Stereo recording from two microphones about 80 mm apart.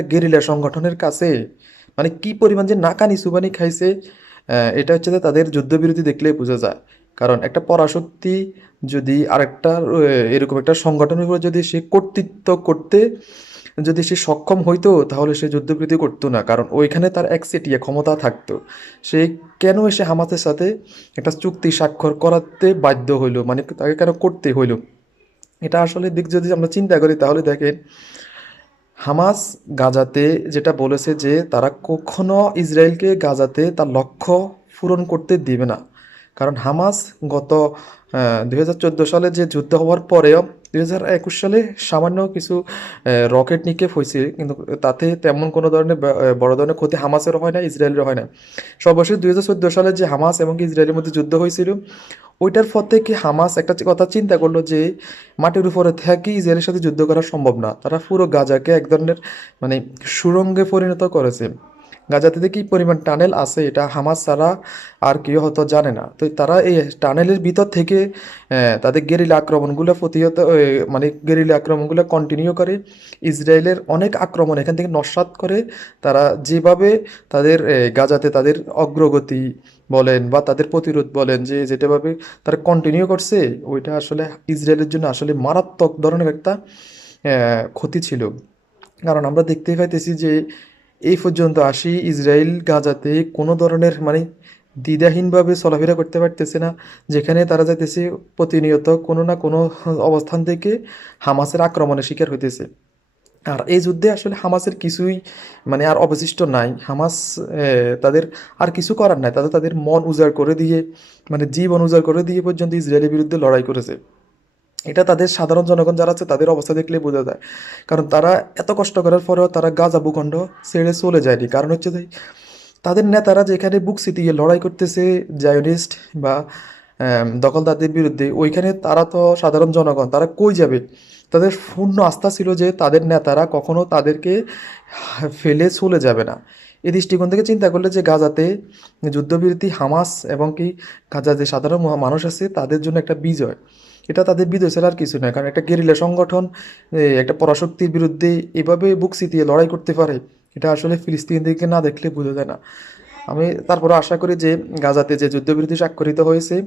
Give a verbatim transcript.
Guerrilla সংগঠনের কাছে মানে কি পরিমাণ যে নাকানি সুবানি খাইছে এটা হচ্ছে তাদের যুদ্ধবিরতি দেখলেই বোঝা যায়। কারণ একটা পরাশক্তি যদি আরেকটা এরকম একটা সংগঠনের উপর যদি সে কর্তৃত্ব করতে যদি সে সক্ষম হইতো তাহলে সে যুদ্ধবিরতি করতো না, কারণ ওইখানে তার একচেটিয়া ক্ষমতা থাকতো। সে কেন এসে হামাসের সাথে একটা চুক্তি স্বাক্ষর করাতে বাধ্য হইলো, মানে তাকে কেন করতে হইলো, এটা আসলে দিক যদি আমরা চিন্তা করি তাহলে দেখেন হামাস গাজাতে যেটা বলেছে যে তারা কখনো ইসরায়েলকে গাজাতে তার লক্ষ্য পূরণ করতে দিবে না। কারণ হামাস গত দুই হাজার চোদ্দো সালে যে যুদ্ধ হওয়ার পরেও দুই হাজার একুশ সালে সামান্য কিছু রকেট নিক্ষেপ হয়েছে, কিন্তু তাতে তেমন কোনো ধরনের বড় ধরনের ক্ষতি হামাসেরও হয় না, ইসরায়েলেরও হয় না। সর্বশেষ দুই হাজার চোদ্দো সালে যে হামাস এবং ইসরায়েলের মধ্যে যুদ্ধ হয়েছিল ওইটার পর থেকে হামাস একটা কথা চিন্তা করলো যে মাটির উপরে থেকে ইসরায়েলের সাথে যুদ্ধ করা সম্ভব না। তারা পুরো গাজাকে এক ধরনের মানে সুড়ঙ্গে পরিণত করেছে। গাজাতে কি পরিমাণ টানেল আছে এটা হামাস ছাড়া আর কেউ হয়তো জানে না। তো তারা এই টানেলের ভিতর থেকে তাদের গেরিলা আক্রমণগুলো প্রতিহত মানে গেরিলা আক্রমণগুলো কন্টিনিউ করে, ইসরায়েলের অনেক আক্রমণ এখান থেকে নস্যাৎ করে। তারা যেভাবে তাদের গাজাতে তাদের অগ্রগতি বলেন বা তাদের প্রতিরোধ বলেন যে যেটাভাবে তারা কন্টিনিউ করছে ওইটা আসলে ইসরায়েলের জন্য আসলে মারাত্মক ধরনের একটা ক্ষতি ছিল। কারণ আমরা দেখতে পাইতেছি যে এই পর্যন্ত আসি ইসরায়েল গাজাতে কোনো ধরনের মানে দ্বিধাহীনভাবে চলাফেরা করতে পারতেছে না, যেখানে তারা যাইতেছে প্রতিনিয়ত কোনো না কোনো অবস্থান থেকে হামাসের আক্রমণের শিকার হইতেছে। আর এই যুদ্ধে আসলে হামাসের কিছুই মানে আর অবশিষ্ট নাই। হামাস তাদের আর কিছু করার নাই, তাদের তাদের মন উজাড় করে দিয়ে মানে জীবন উজাড় করে দিয়ে পর্যন্ত ইসরায়েলের বিরুদ্ধে লড়াই করেছে। এটা তাদের সাধারণ জনগণ যারা আছে তাদের অবস্থা দেখলে বোঝা যায়। কারণ তারা এত কষ্ট করার পরেও তারা গাজা ভূখণ্ড ছেড়ে চলে যায়নি। কারণ হচ্ছে যে তাদের নেতারা যেখানে বুক চিতিয়ে লড়াই করতেছে জায়নিস্ট বা দখলদারদের বিরুদ্ধে, ওইখানে তারা তো সাধারণ জনগণ তারা কই যাবে? তাদের পূর্ণ আস্থা ছিল যে তাদের নেতারা কখনো তাদেরকে ফেলে চলে যাবে না। এই দৃষ্টিকোণ থেকে চিন্তা করলে যে গাজাতে যুদ্ধবিরতি হামাস এবং কি গাজা যে সাধারণ মানুষ আছে তাদের জন্য একটা বিজয়, এটা তাদের বিজয় ছাড়া আর কিছু নয়। কারণ একটা গেরিলা সংগঠন একটা পরাশক্তির বিরুদ্ধে এভাবে বুক চিতিয়ে লড়াই করতে পারে, এটা আসলে ফিলিস্তিন দিকে না দেখলে বোঝা যায় না। আমি তারপরে আশা করি যে গাজাতে যে যুদ্ধবিরতি স্বাক্ষরিত হয়েছে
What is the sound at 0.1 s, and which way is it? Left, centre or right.
Speech, left.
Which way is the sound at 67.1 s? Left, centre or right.
Left.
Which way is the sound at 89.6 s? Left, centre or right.
Left.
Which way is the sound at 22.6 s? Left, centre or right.
Left.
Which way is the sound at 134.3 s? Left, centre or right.
Left.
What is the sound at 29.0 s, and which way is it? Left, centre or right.
Speech, left.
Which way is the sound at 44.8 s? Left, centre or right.
Left.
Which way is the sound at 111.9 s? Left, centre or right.
Left.